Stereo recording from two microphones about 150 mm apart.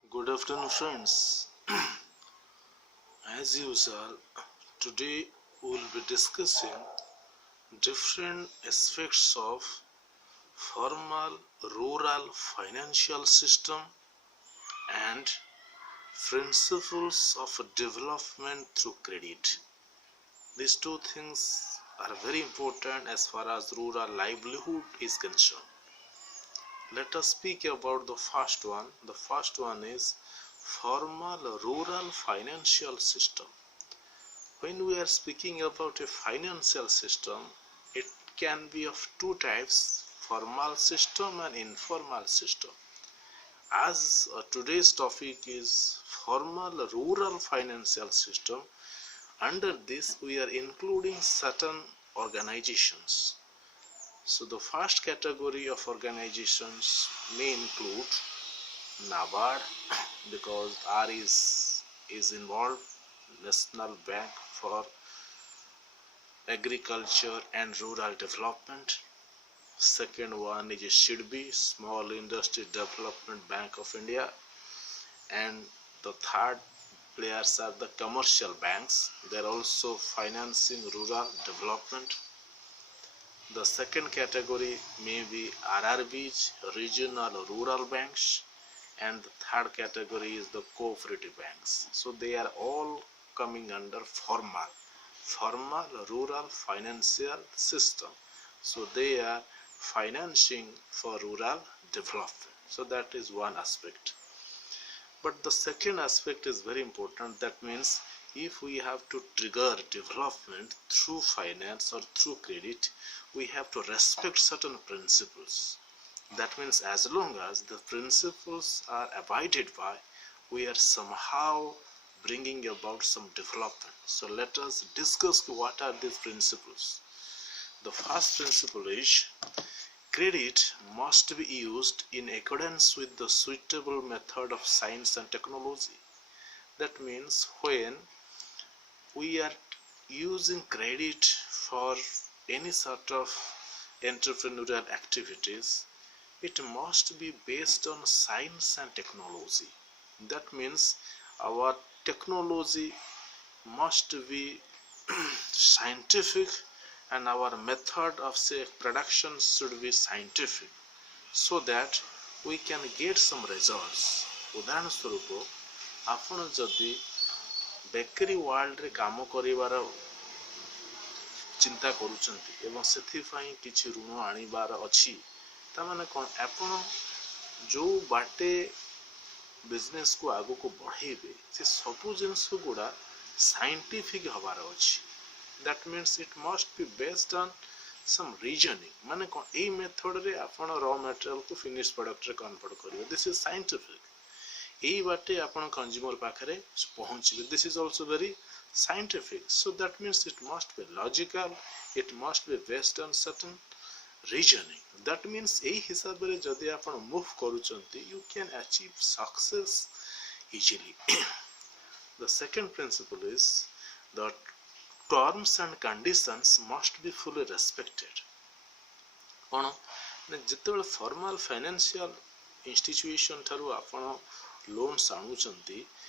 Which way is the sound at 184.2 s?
Centre (ahead or behind).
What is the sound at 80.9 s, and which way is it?
Speech, centre (ahead or behind).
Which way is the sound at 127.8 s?
5° right (ahead or behind).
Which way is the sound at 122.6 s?
Centre (ahead or behind).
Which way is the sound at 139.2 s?
Centre (ahead or behind).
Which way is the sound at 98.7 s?
5° right (ahead or behind).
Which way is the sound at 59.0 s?
5° right (ahead or behind).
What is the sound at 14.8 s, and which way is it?
Speech, 5° right (ahead or behind).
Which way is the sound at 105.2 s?
5° right (ahead or behind).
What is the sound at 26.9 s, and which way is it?
Speech, 5° right (ahead or behind).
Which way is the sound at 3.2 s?
5° right (ahead or behind).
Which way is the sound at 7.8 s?
5° right (ahead or behind).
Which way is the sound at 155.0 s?
10° right (ahead or behind).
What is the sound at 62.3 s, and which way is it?
Speech, centre (ahead or behind).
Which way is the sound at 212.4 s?
5° right (ahead or behind).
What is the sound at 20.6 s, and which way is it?
Speech, 5° right (ahead or behind).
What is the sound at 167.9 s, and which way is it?
Speech, centre (ahead or behind).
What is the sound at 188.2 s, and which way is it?
Speech, 5° right (ahead or behind).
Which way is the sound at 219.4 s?
10° right (ahead or behind).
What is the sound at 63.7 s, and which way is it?
Speech, centre (ahead or behind).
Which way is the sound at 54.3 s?
10° right (ahead or behind).